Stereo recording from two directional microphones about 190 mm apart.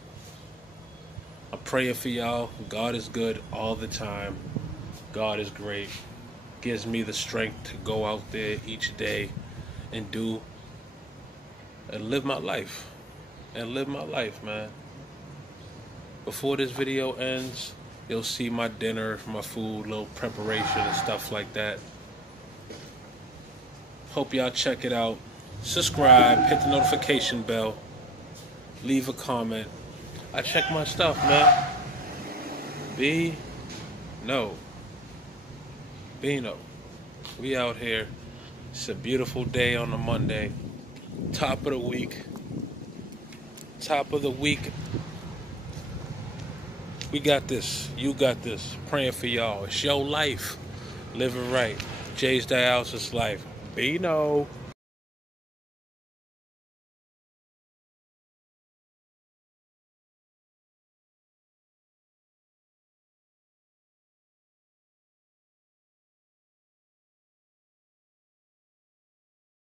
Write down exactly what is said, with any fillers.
I'm praying for y'all. God is good all the time. God is great. Gives me the strength to go out there each day and do and live my life. And live my life, man. Before this video ends, you'll see my dinner, my food, little preparation and stuff like that. Hope y'all check it out. Subscribe, hit the notification bell, leave a comment. I check my stuff, man. B, no. Bino. We out here. It's a beautiful day on a Monday. Top of the week. Top of the week. We got this. You got this. Praying for y'all. It's your life. Living right. Jay's Dialysis Life. Bino.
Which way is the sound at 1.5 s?
Centre (ahead or behind).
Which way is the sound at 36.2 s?
5° left (ahead or behind).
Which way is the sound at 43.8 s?
Centre (ahead or behind).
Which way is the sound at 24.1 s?
5° right (ahead or behind).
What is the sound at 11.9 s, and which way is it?
Speech, centre (ahead or behind).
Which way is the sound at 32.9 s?
Centre (ahead or behind).